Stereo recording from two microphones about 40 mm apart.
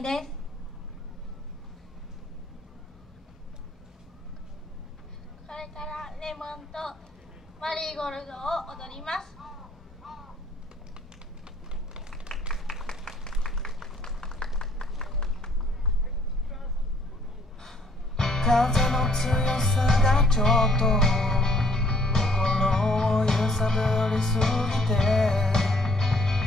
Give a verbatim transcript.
です。これからレモンとマリーゴールドを踊ります。風の強さがちょっと心を揺さぶりすぎて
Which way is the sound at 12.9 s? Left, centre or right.
Centre.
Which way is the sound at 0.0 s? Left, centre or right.
Centre.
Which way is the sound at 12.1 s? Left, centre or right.
Centre.